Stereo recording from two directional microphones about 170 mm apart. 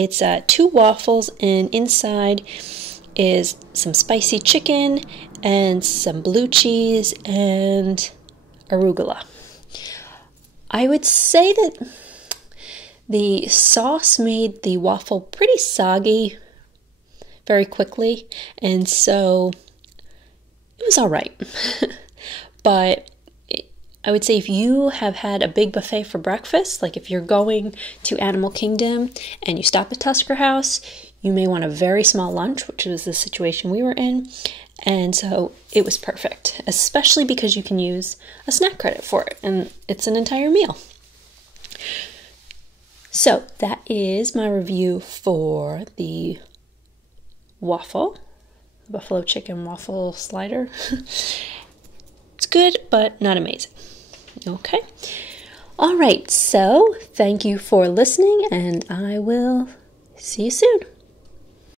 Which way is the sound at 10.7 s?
Centre (ahead or behind).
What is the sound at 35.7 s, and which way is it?
Speech, 5° right (ahead or behind).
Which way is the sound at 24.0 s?
30° right (ahead or behind).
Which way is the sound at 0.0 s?
40° right (ahead or behind).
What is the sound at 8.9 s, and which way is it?
Speech, 10° right (ahead or behind).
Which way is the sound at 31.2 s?
15° right (ahead or behind).